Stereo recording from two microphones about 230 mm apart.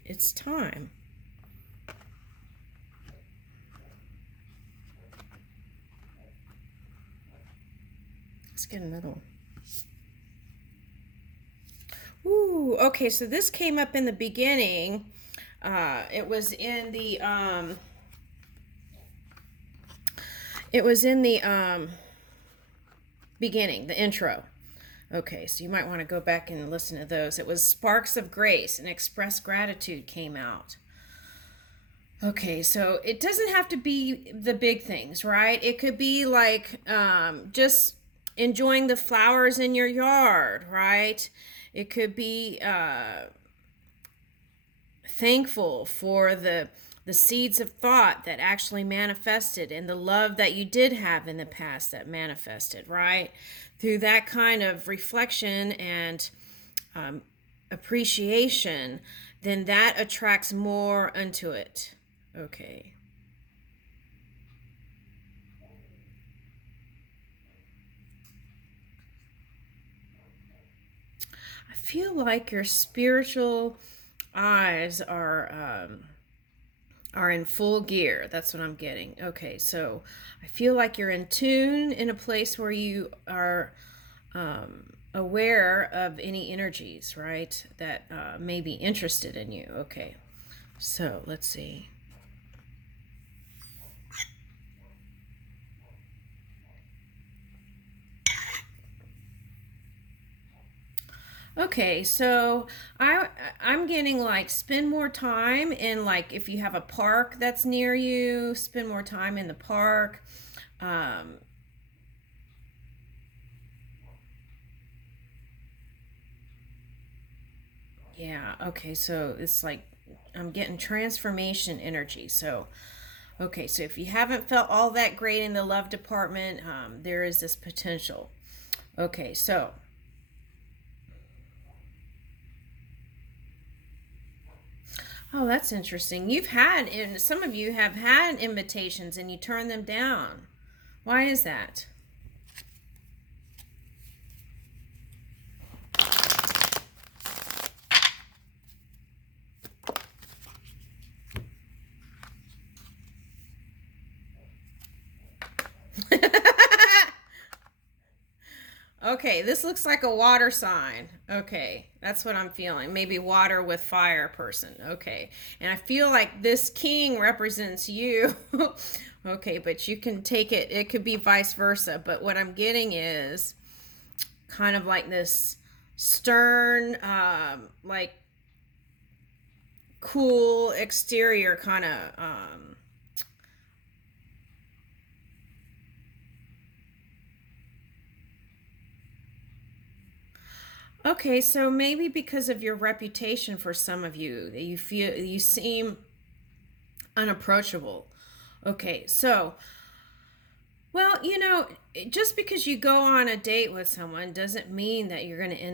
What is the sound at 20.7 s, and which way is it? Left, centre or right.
Speech, right.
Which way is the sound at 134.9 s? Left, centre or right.
Right.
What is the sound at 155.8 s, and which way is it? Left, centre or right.
Giggle, right.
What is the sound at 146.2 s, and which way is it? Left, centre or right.
Shuffling cards, centre.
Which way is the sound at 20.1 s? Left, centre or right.
Right.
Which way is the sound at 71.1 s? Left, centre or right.
Right.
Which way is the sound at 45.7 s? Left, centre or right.
Right.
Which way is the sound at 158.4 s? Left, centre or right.
Right.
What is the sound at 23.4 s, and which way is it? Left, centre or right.
A woman's voice, right.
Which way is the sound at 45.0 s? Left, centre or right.
Right.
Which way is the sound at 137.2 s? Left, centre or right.
Right.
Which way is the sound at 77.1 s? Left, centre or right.
Right.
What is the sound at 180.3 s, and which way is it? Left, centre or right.
Speech, right.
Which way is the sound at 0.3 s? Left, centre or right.
Right.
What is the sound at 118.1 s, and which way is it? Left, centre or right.
Speech, right.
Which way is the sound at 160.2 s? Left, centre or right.
Right.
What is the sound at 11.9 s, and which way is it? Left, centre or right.
Speech, right.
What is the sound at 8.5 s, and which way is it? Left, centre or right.
A woman's voice, right.